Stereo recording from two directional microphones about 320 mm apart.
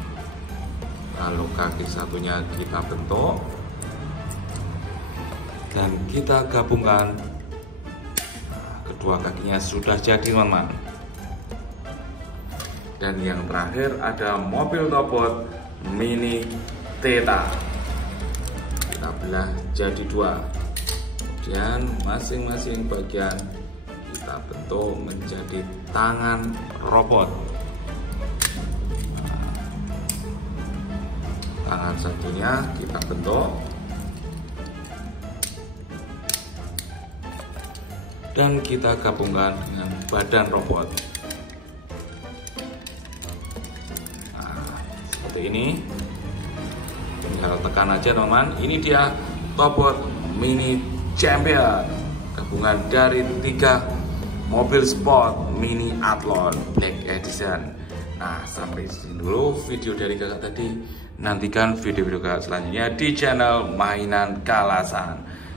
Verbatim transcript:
Lalu kaki satunya kita bentuk dan kita gabungkan. Kedua kakinya sudah jadi, teman-teman. Dan yang terakhir ada mobil robot mini Theta. Kita belah jadi dua. Kemudian masing-masing bagian kita bentuk menjadi tangan robot. Tangan satunya kita bentuk dan kita gabungkan dengan badan robot. Nah, seperti ini. Tinggal tekan aja, teman-teman. Ini dia robot mini champion, gabungan dari tiga mobil sport mini Athlon Black Edition. Nah, sampai sini dulu video dari kakak tadi. Nantikan video-video kakak selanjutnya di channel Mainan Kalasan.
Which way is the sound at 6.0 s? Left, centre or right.
Left.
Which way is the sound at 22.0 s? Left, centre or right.
Centre.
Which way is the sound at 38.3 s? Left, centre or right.
Left.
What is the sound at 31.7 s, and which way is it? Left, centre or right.
Speech, centre.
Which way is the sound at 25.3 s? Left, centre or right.
Centre.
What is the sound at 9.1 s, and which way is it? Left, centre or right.
A man's voice, left.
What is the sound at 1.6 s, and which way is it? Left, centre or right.
Speech, centre.